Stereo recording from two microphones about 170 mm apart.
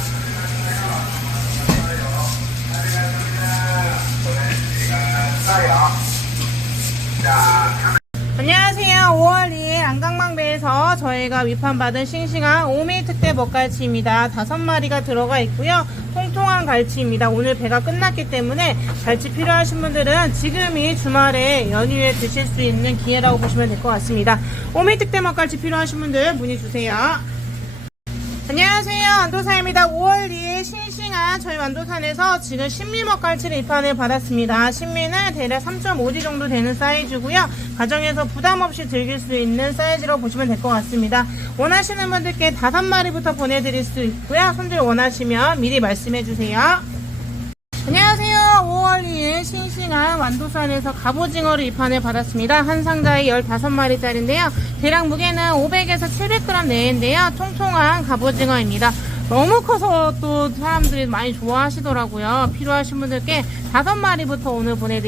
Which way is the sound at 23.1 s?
25° left (ahead or behind).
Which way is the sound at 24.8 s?
Centre (ahead or behind).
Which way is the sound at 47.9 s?
15° left (ahead or behind).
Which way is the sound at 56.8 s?
Centre (ahead or behind).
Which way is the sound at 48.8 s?
15° left (ahead or behind).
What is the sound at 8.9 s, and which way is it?
A woman's voice, 15° left (ahead or behind).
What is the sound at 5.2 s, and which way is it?
Music, 35° right (ahead or behind).